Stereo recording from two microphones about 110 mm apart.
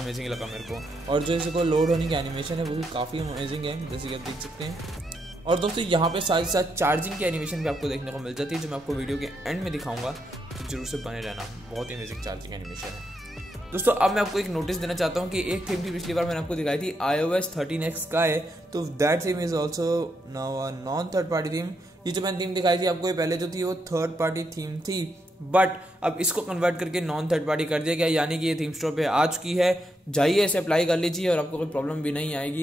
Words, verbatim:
Amazing लगा मेरे को। और जो इसको लोड होने की एनिमेशन है वो भी काफ़ी अमेजिंग है, जैसे कि आप देख सकते हैं। और दोस्तों यहाँ पे साथ ही साथ चार्जिंग की एनिमेशन भी आपको देखने को मिल जाती है, जो मैं आपको वीडियो के एंड में दिखाऊंगा, तो जरूर से बने रहना, बहुत ही अमेजिंग चार्जिंग एनिमेशन है। दोस्तों अब मैं आपको एक नोटिस देना चाहता हूँ कि एक थीम थी पिछली बार मैंने आपको दिखाई थी आई ओ एस थर्टीन एक्स का है, तो that theme is also now a non third party theme. ये जो मैंने थीम दिखाई थी आपको, ये पहले जो थी वो थर्ड पार्टी थीम थी, बट अब इसको कन्वर्ट करके नॉन थर्ड पार्टी कर दिया गया, यानी कि ये थीम स्टोर पे आ चुकी है। जाइए इसे अप्लाई कर लीजिए और आपको कोई प्रॉब्लम भी नहीं आएगी।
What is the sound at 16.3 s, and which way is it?
A man's voice, 5° left (ahead or behind).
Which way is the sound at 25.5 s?
10° right (ahead or behind).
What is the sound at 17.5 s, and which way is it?
A man's voice, 10° right (ahead or behind).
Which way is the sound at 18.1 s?
20° right (ahead or behind).